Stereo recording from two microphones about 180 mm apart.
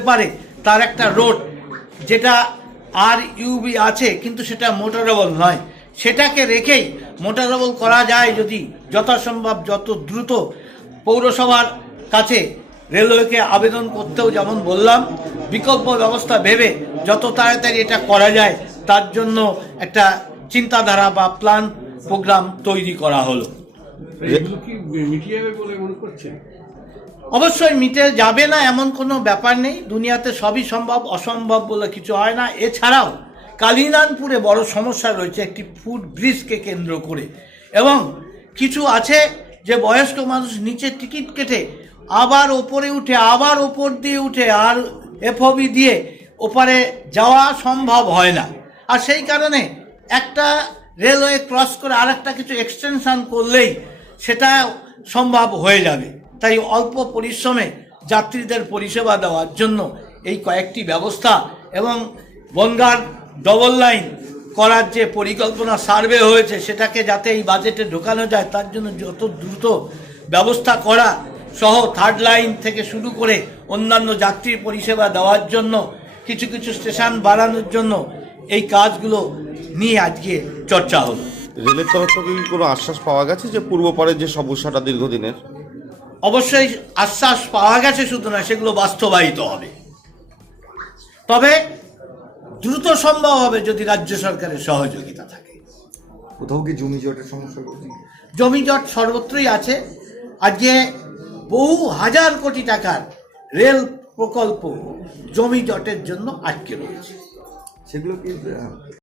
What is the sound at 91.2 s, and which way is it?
Speech, 5° left (ahead or behind).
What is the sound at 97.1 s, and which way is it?
Speech, 60° right (ahead or behind).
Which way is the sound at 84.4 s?
25° right (ahead or behind).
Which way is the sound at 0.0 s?
5° left (ahead or behind).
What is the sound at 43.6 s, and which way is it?
A man's voice, 10° left (ahead or behind).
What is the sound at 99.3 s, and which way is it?
A man's voice, centre (ahead or behind).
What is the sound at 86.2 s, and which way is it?
A man's voice, 5° left (ahead or behind).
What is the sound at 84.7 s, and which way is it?
Speech, 10° right (ahead or behind).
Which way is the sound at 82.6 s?
5° right (ahead or behind).